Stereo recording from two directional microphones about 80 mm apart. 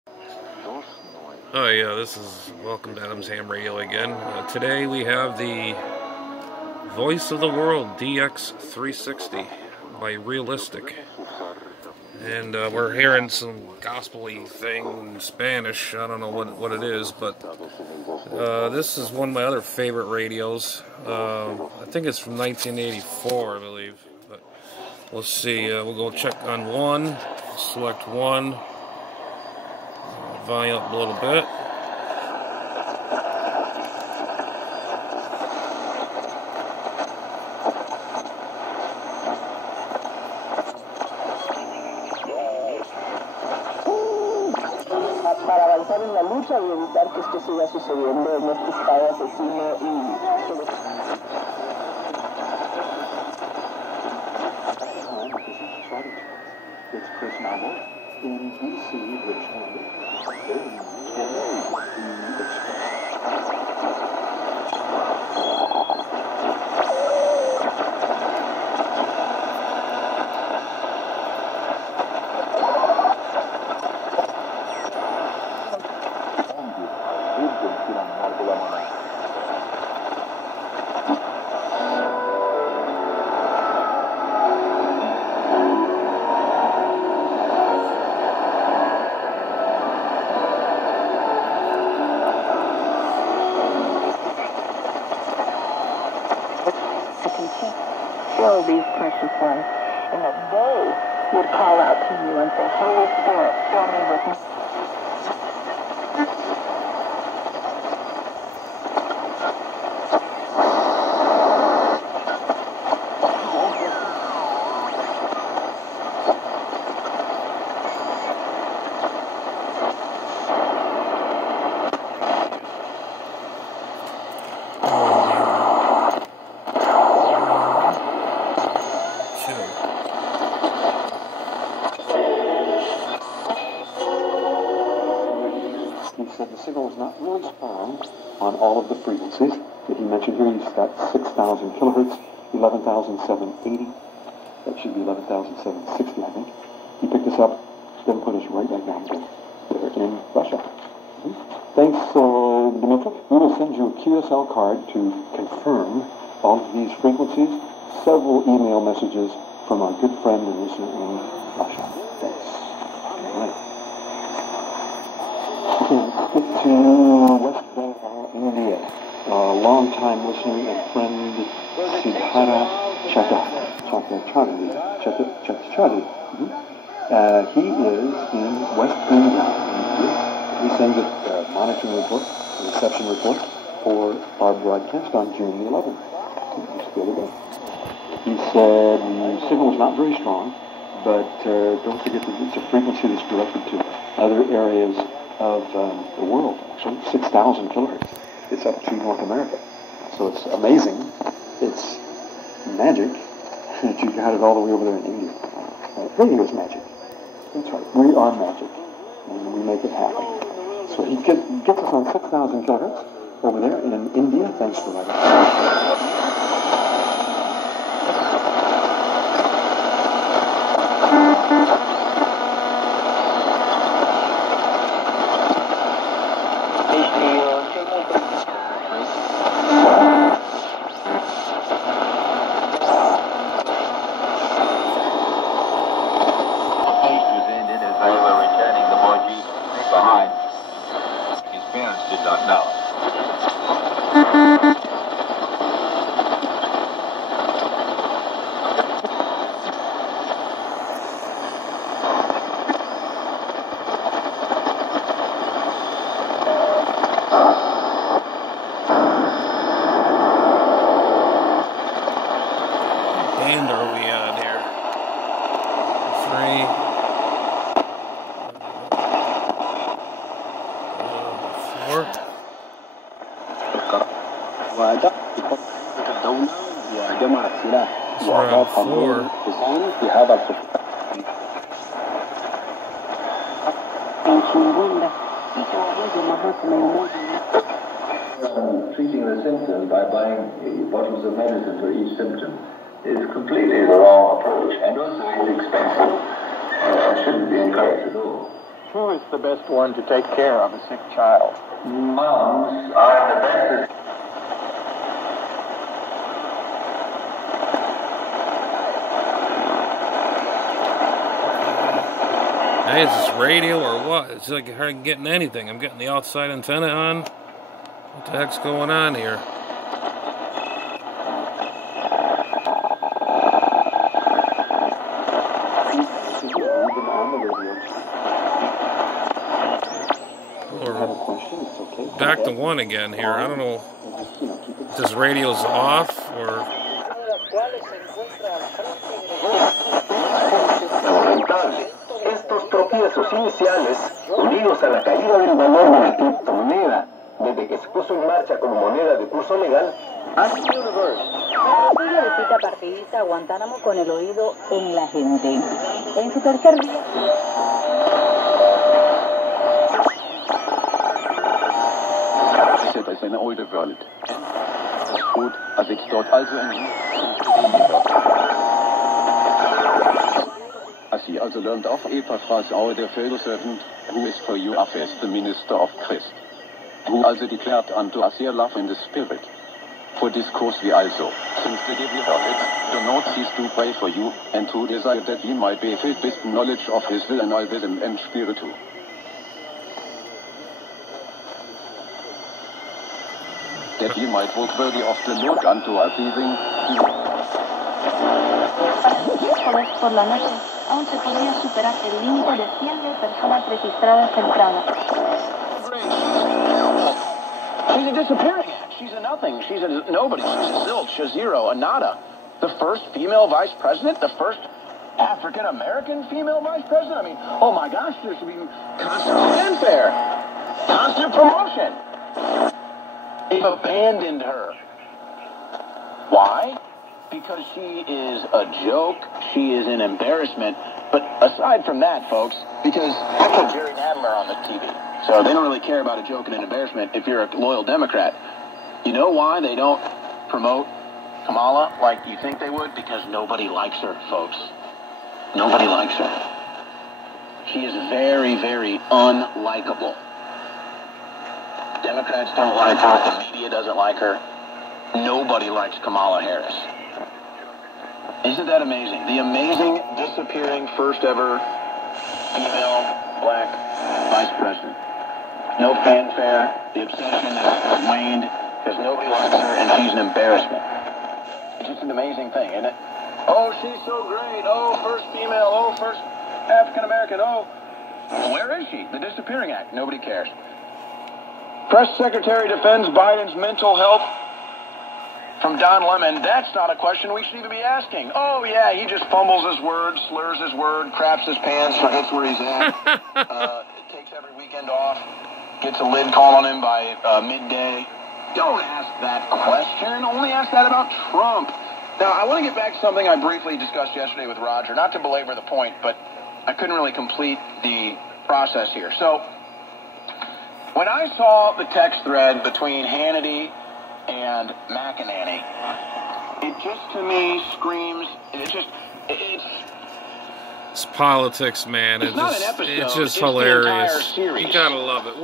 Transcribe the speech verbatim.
Hi, uh, this is Welcome to Adams Ham Radio again. Uh, today we have the Voice of the World D X three sixty by Realistic. And uh, we're hearing some gospel-y thing in Spanish. I don't know what, what it is, but uh, this is one of my other favorite radios. Uh, I think it's from nineteen eighty-four, I believe. But we'll see. Uh, we'll go check on one. Select one. Volume up a little bit. Para avanzar en la lucha y evitar que esto siga sucediendo en este estado asesino y... It's Chris Noble in D C, Richmond. Show these precious ones, and that they would call out to you and say, Holy Spirit, fill me with me. The signal was not really strong on all of the frequencies that he mentioned here. He's got six thousand kilohertz, eleven thousand seven hundred eighty. That should be eleven thousand seven hundred sixty, I think. He picked us up, then put us right back down there. They're in Russia. Mm-hmm. Thanks, uh, Dmitry. We will send you a Q S L card to confirm all of these frequencies. Several email messages from our good friend and listener in Russia. Thanks. All right. To West Bengal, India, a long-time listener and friend, Siddhara Chattopadhyay. Chattopadhyay. Uh, he is in West Bengal, India. He sends a uh, monitoring report, a reception report, for our broadcast on June the eleventh. Just the other day. He said the signal was not very strong, but uh, don't forget that it's a frequency that's directed to other areas of um, the world, actually, six thousand kilohertz. It's up to North America. So it's amazing. It's magic that you got it all the way over there in India. Uh, radio is magic. That's right. We are magic. And we make it happen. So he get, gets us on six thousand kilohertz over there in India. Thanks for that. Did not know. Band are we on here? Three. وأدق الدولة وجمع السلاح وأضاف النور الحصاني في هذا الخطة. Treating the symptom by buying bottles of medicine for each symptom is completely the wrong approach, and also is expensive. Uh, shouldn't be encouraged at all. Who is the best one to take care of a sick child? Moms are the best. Hey, is this radio or what? It's like hardly getting anything. I'm getting the outside antenna on. What the heck's going on here? Or back to one again here. I don't know if this radio's off or... Estos tropiezos iniciales, unidos a la caída del valor de la criptomoneda desde que se puso en marcha como moneda de curso legal, han sido reversed. Una visita partidista a Guantánamo con el oído en la gente. En su tercer día... Das ist etwas eine Old World. Gut, also ich dort also ein He also learned of Epaphras our dear fellow servant, who is for you Aphes, the minister of Christ, who also declared unto us your love in the Spirit. For this cause we also, since the day we heard it, do not cease to pray for you, and to desire that we might be filled with knowledge of His will and all wisdom and spirit too. That we might walk worthy of the Lord unto our pleasing. Por la noche, aún se podría superar el límite de cien mil personas registradas en Praga. She's a disappearing act. She's a nothing. She's a nobody. She's a zilch, a zero, a nada. The first female vice president? The first African-American female vice president? I mean, oh my gosh, there should be constant fanfare. Constant promotion. They've abandoned her. Why? Because she is a joke, she is an embarrassment, but aside from that, folks, because I put Jerry Nadler on the T V, so they don't really care about a joke and an embarrassment if you're a loyal Democrat. You know why they don't promote Kamala like you think they would? Because nobody likes her, folks. Nobody likes her. She is very, very unlikable. Democrats don't like her, the media doesn't like her. Nobody likes Kamala Harris. Isn't that amazing? The amazing, disappearing, first ever female black vice president. No fanfare. The obsession has waned because nobody likes her and she's an embarrassment. It's just an amazing thing, isn't it? Oh, she's so great. Oh, first female. Oh, first African-American. Oh, well, where is she? The disappearing act. Nobody cares. Press secretary defends Biden's mental health. From Don Lemon, that's not a question we should even be asking. Oh, yeah, he just fumbles his words, slurs his word, craps his pants, forgets where he's at, uh, takes every weekend off, gets a lid call on him by uh, midday. Don't ask that question. Only ask that about Trump. Now, I want to get back to something I briefly discussed yesterday with Roger, not to belabor the point, but I couldn't really complete the process here. So, when I saw the text thread between Hannity and McEnany, it just to me screams, it just, it's... It's politics, man. It's, it's, just, it's just it's hilarious. You gotta love it.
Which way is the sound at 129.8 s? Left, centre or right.
Left.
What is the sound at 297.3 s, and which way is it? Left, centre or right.
Speech, left.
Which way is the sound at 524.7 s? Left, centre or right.
Centre.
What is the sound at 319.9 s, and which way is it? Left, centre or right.
Vehicle, left.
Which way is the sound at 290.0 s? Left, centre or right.
Left.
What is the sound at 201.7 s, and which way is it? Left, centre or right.
Hum, left.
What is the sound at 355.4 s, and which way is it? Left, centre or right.
Speech, left.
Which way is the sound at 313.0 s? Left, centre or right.
Centre.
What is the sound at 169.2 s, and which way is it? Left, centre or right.
Radio, left.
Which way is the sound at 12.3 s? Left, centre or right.
Centre.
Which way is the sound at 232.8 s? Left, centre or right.
Left.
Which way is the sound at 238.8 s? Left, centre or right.
Left.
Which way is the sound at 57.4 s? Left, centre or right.
Left.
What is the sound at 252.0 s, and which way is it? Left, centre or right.
Fireworks, left.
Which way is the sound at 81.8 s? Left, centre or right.
Left.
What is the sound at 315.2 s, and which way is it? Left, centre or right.
Speech, right.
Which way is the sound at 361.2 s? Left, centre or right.
Left.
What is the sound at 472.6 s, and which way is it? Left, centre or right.
Speech, left.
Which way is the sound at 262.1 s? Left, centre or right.
Left.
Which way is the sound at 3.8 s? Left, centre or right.
Centre.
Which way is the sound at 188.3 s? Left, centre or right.
Left.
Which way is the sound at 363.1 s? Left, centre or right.
Left.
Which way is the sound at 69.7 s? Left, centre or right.
Left.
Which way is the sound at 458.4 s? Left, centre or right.
Left.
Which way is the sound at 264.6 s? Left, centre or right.
Centre.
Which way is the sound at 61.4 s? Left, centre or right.
Left.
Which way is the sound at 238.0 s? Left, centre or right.
Left.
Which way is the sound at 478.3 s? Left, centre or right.
Left.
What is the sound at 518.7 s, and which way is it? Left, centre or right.
Speech, left.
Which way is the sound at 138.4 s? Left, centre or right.
Left.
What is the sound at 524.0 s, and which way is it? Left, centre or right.
Speech, left.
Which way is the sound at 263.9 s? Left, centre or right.
Right.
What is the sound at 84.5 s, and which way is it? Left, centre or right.
Music, left.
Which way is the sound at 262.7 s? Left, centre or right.
Left.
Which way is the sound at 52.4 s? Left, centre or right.
Left.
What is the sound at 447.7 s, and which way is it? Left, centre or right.
Speech, left.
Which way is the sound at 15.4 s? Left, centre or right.
Centre.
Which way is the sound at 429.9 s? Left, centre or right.
Left.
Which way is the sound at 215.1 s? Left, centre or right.
Left.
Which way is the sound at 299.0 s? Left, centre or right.
Left.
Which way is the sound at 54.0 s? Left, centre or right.
Left.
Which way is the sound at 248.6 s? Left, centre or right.
Left.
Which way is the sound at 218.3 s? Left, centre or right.
Left.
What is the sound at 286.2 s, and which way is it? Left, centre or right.
Radio, left.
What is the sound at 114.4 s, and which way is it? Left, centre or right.
Vehicle, left.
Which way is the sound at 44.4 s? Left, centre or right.
Left.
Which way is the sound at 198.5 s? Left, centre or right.
Left.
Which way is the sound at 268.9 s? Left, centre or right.
Left.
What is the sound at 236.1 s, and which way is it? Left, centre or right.
Train, left.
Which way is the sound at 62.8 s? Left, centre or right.
Left.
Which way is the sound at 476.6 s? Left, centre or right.
Left.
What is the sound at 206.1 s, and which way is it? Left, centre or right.
Speech, left.